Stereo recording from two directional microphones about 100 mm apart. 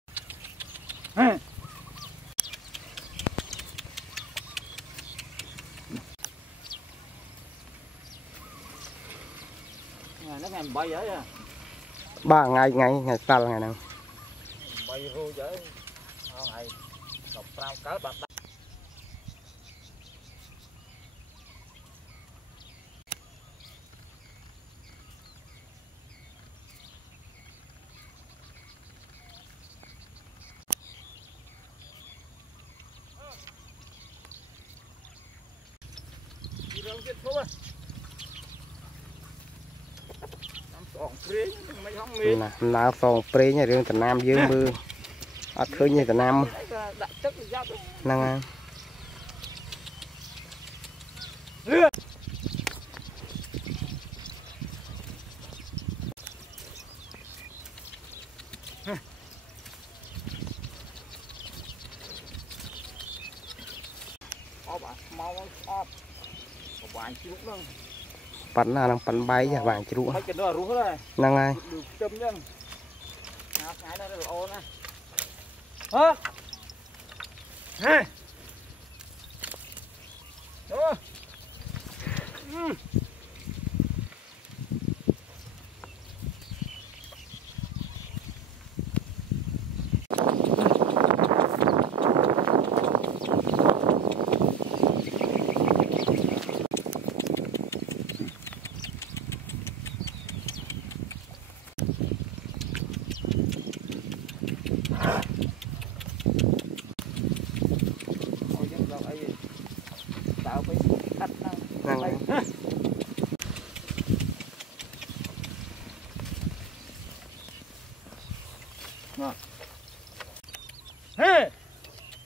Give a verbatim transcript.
हैं nó ngày bay vậy à? Ba ngày ngày ngày sau là ngày nào bay vô vậy ngày đọc trao cá bạc đất nào phòng pre nhà riêng Việt Nam dương mưa ở khơi như Việt Nam năng bắn là bắn bay và vàng chú năng ai hả hả Hey!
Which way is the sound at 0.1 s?
20° right (ahead or behind).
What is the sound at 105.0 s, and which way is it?
Dog, 20° right (ahead or behind).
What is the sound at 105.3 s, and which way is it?
Tick-tock, centre (ahead or behind).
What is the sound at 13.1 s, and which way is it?
Speech, 20° left (ahead or behind).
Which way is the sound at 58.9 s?
Centre (ahead or behind).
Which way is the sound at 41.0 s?
5° right (ahead or behind).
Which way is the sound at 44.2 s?
5° right (ahead or behind).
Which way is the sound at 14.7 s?
25° right (ahead or behind).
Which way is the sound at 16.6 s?
25° left (ahead or behind).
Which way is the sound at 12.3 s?
10° left (ahead or behind).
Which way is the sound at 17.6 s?
25° left (ahead or behind).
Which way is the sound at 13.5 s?
5° left (ahead or behind).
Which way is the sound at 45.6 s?
5° left (ahead or behind).